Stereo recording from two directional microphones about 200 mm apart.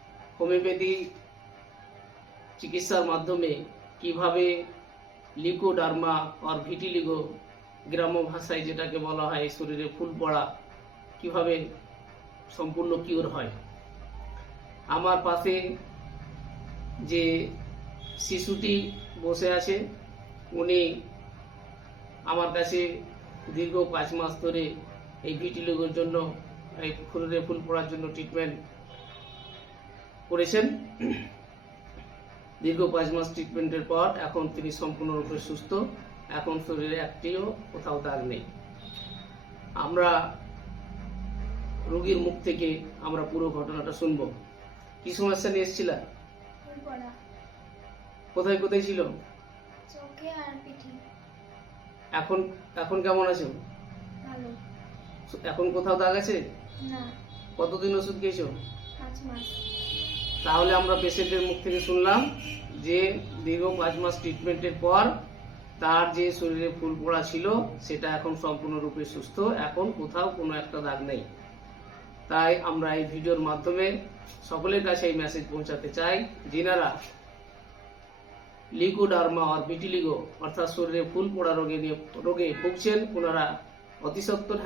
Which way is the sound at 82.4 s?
Centre (ahead or behind).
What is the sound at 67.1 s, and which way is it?
A man's voice, centre (ahead or behind).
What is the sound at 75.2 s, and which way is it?
A man's voice, centre (ahead or behind).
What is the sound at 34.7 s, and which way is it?
A man's voice, 20° left (ahead or behind).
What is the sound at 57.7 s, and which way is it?
A man's voice, centre (ahead or behind).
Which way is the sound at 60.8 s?
Centre (ahead or behind).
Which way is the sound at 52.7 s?
Centre (ahead or behind).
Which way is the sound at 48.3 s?
Centre (ahead or behind).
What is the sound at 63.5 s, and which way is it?
A man's voice, centre (ahead or behind).